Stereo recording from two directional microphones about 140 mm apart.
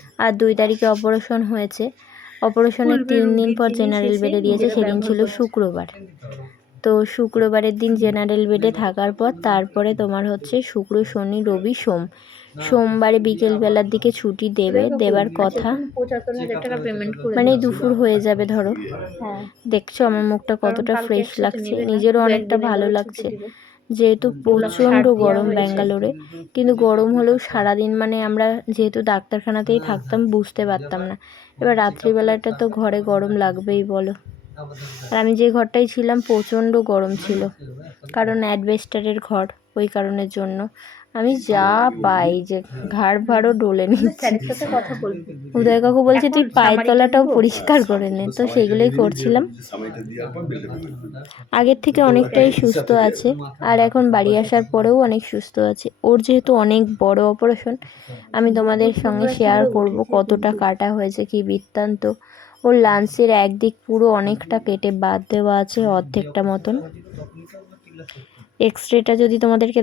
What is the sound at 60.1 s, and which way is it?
A woman's voice, 45° left (ahead or behind).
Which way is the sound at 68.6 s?
45° left (ahead or behind).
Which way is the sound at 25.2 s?
30° left (ahead or behind).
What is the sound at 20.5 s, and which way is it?
Speech, 30° left (ahead or behind).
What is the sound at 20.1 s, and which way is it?
Speech, 15° left (ahead or behind).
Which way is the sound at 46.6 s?
30° left (ahead or behind).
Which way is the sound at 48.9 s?
35° left (ahead or behind).